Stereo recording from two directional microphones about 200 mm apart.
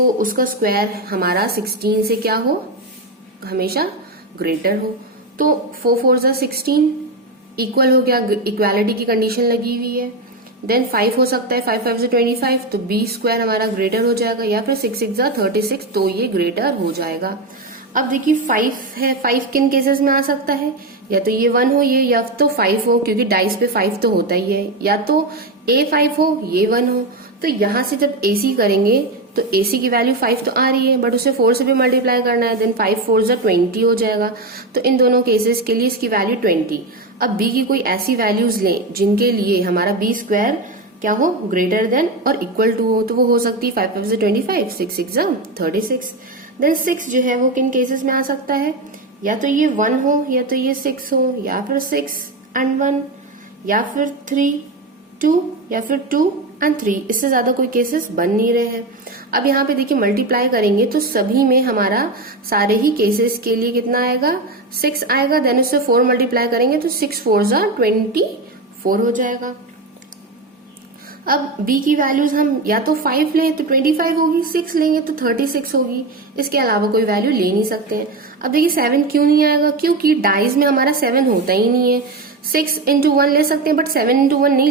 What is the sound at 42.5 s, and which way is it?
A woman's voice, 45° right (ahead or behind).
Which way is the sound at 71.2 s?
45° right (ahead or behind).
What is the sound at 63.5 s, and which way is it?
A woman's voice, 50° right (ahead or behind).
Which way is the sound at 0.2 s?
45° right (ahead or behind).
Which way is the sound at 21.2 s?
45° right (ahead or behind).